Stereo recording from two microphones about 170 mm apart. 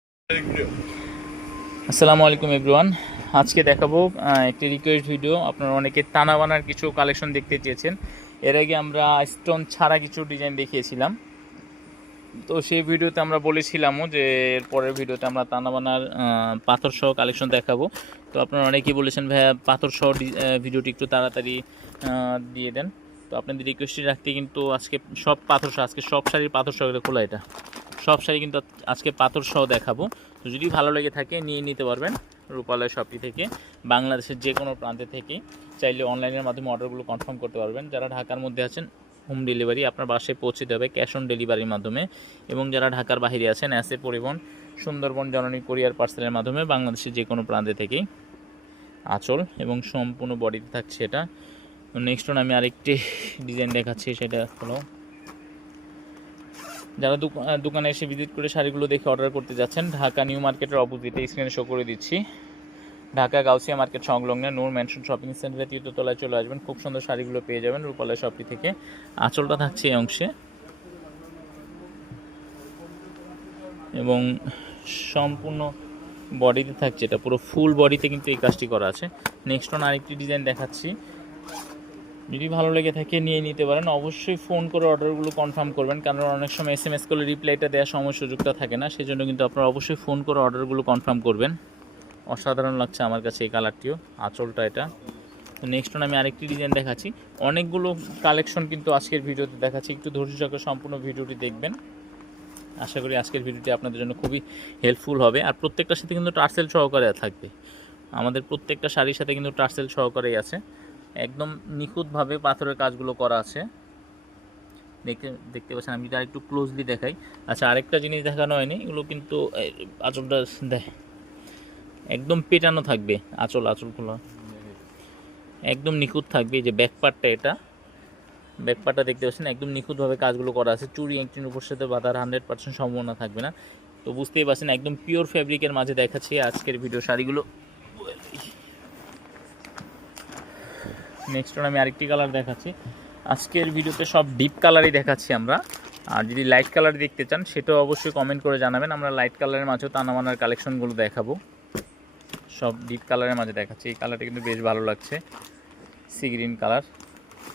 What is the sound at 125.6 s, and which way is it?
Speech, 45° right (ahead or behind).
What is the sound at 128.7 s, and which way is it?
Speech, 25° right (ahead or behind).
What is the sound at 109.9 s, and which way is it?
Speech, 25° right (ahead or behind).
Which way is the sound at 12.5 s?
25° right (ahead or behind).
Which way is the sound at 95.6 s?
40° right (ahead or behind).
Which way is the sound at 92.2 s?
20° right (ahead or behind).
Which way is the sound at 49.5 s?
40° right (ahead or behind).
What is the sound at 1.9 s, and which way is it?
Speech, 25° right (ahead or behind).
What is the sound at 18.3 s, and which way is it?
Speech, 60° right (ahead or behind).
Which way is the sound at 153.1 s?
15° right (ahead or behind).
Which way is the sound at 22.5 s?
30° right (ahead or behind).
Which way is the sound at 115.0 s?
25° right (ahead or behind).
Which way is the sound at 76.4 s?
30° right (ahead or behind).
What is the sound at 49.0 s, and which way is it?
Speech, 30° right (ahead or behind).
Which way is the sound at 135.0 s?
40° right (ahead or behind).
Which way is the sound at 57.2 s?
45° right (ahead or behind).